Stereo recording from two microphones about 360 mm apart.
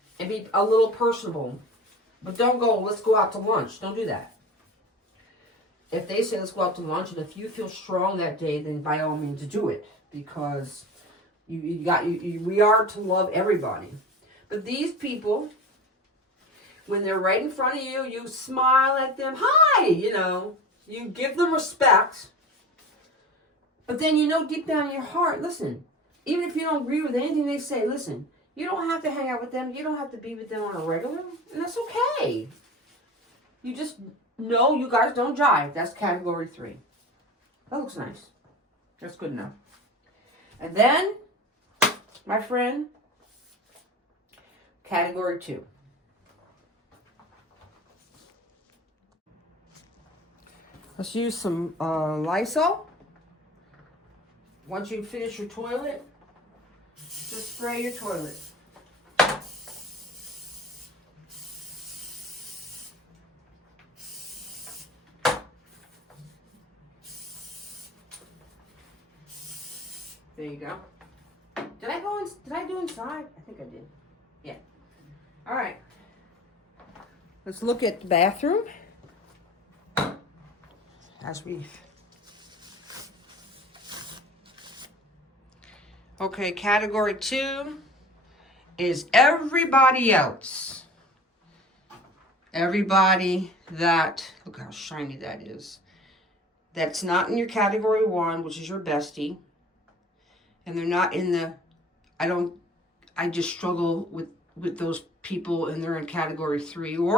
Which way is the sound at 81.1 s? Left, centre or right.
Centre.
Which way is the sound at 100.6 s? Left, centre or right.
Centre.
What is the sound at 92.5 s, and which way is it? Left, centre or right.
Speech, centre.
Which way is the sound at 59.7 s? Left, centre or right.
Centre.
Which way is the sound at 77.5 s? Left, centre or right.
Centre.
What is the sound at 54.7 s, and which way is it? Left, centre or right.
Speech, centre.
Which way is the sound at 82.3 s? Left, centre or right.
Centre.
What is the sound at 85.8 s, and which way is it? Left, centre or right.
A woman's voice, centre.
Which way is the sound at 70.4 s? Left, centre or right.
Centre.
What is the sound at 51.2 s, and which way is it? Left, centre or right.
Speech, centre.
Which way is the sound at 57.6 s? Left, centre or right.
Centre.